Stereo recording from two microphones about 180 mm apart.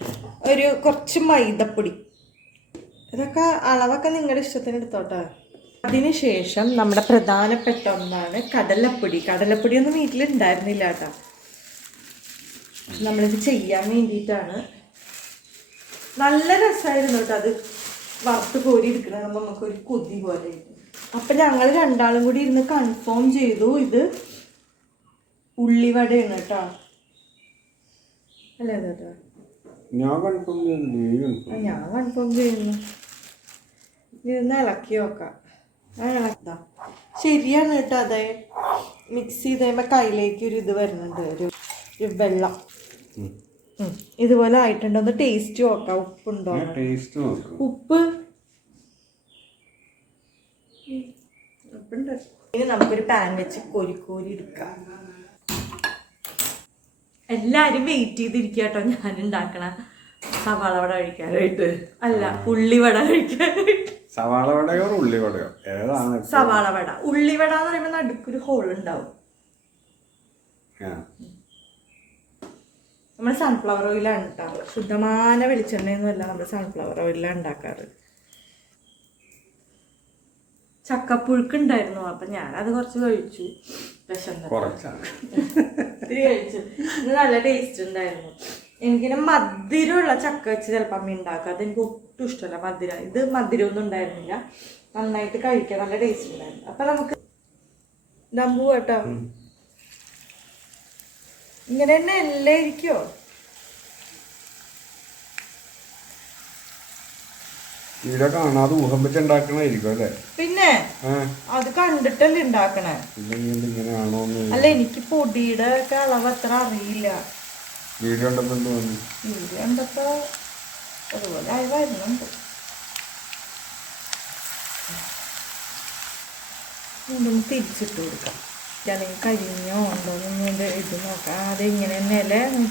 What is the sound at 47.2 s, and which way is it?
Speech, 10° right (ahead or behind).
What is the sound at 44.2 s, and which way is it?
Speech, 35° left (ahead or behind).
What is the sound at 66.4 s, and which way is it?
Speech, centre (ahead or behind).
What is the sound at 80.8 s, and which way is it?
Speech, centre (ahead or behind).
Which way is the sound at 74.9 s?
55° left (ahead or behind).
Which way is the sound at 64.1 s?
15° right (ahead or behind).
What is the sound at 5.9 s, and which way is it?
Speech, 40° left (ahead or behind).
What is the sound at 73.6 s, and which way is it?
Speech, 30° left (ahead or behind).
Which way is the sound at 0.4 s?
45° left (ahead or behind).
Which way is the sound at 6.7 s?
15° left (ahead or behind).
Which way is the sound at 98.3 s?
55° left (ahead or behind).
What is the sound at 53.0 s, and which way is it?
A woman's voice, 50° left (ahead or behind).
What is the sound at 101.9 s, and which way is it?
A woman's voice, 55° left (ahead or behind).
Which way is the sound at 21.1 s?
35° left (ahead or behind).